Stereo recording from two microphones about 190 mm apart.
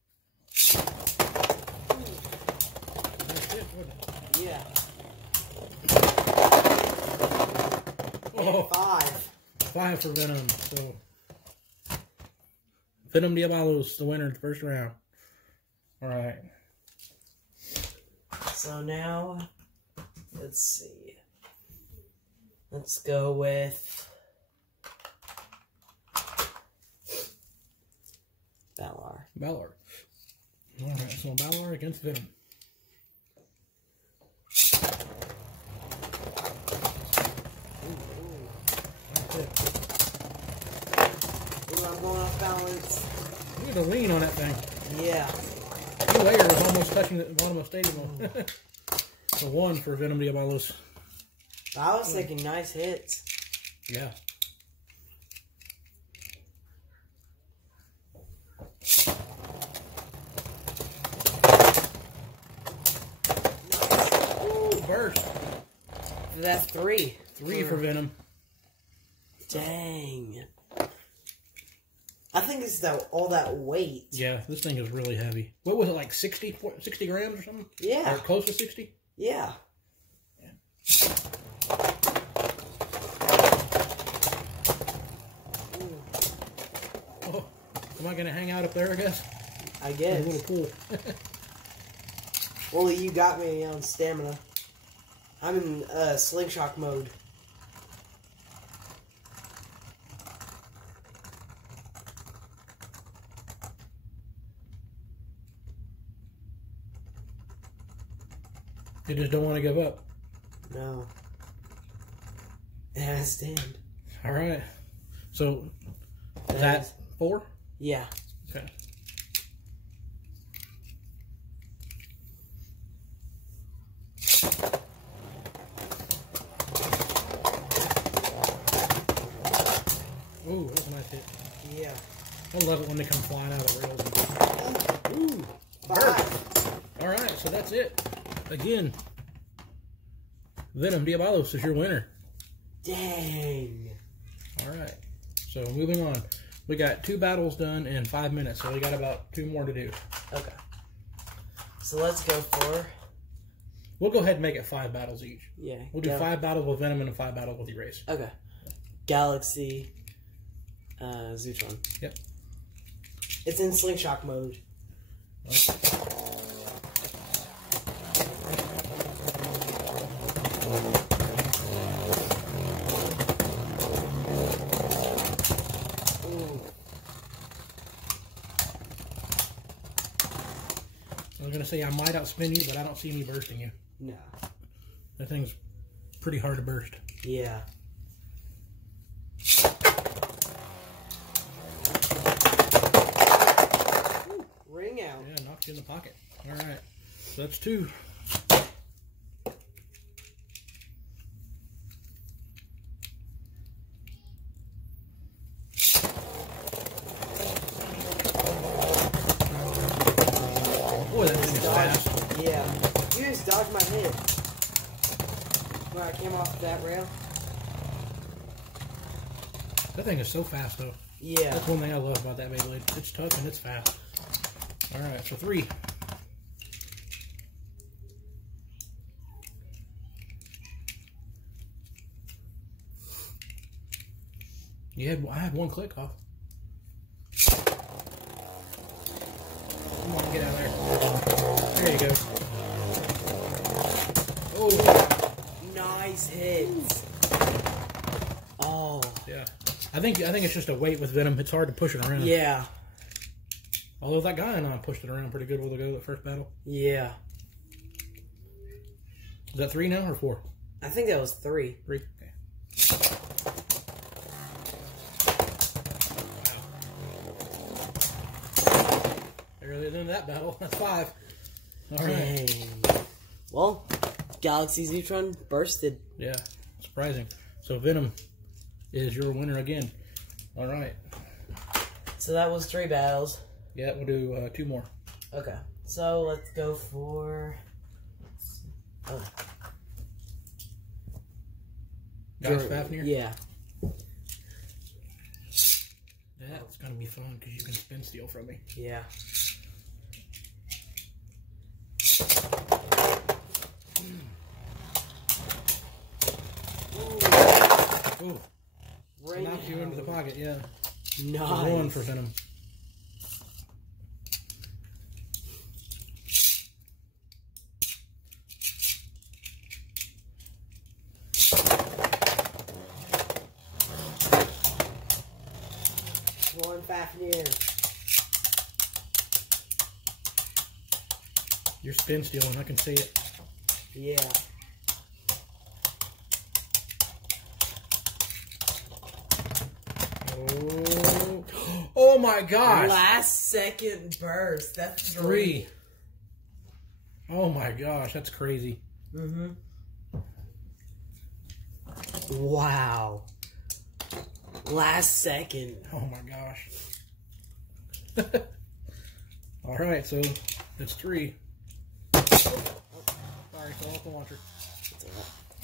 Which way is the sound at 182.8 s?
55° left (ahead or behind).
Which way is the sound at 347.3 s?
55° left (ahead or behind).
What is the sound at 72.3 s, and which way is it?
Speech, 35° right (ahead or behind).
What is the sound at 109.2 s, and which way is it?
Speech, 55° left (ahead or behind).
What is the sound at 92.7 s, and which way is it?
Speech, 40° right (ahead or behind).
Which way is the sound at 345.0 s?
55° left (ahead or behind).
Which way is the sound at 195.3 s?
55° left (ahead or behind).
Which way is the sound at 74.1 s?
55° left (ahead or behind).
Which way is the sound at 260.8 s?
45° right (ahead or behind).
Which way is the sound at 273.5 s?
30° right (ahead or behind).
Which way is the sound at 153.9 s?
50° left (ahead or behind).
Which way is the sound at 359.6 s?
55° left (ahead or behind).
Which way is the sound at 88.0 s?
55° left (ahead or behind).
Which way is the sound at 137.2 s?
55° left (ahead or behind).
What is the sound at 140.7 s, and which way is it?
Speech, 60° left (ahead or behind).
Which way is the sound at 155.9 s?
50° left (ahead or behind).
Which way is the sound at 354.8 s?
50° right (ahead or behind).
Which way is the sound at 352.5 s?
45° right (ahead or behind).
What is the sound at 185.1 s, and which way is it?
Speech, 55° left (ahead or behind).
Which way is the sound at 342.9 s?
50° right (ahead or behind).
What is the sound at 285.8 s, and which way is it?
Speech, 30° right (ahead or behind).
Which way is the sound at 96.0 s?
35° right (ahead or behind).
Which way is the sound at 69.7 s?
40° right (ahead or behind).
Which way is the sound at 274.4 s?
30° right (ahead or behind).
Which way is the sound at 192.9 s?
25° left (ahead or behind).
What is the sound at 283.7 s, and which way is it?
Speech, 50° left (ahead or behind).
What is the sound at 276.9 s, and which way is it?
Speech, 55° left (ahead or behind).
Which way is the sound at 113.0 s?
35° right (ahead or behind).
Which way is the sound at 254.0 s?
55° left (ahead or behind).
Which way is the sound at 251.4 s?
60° left (ahead or behind).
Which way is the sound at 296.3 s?
55° left (ahead or behind).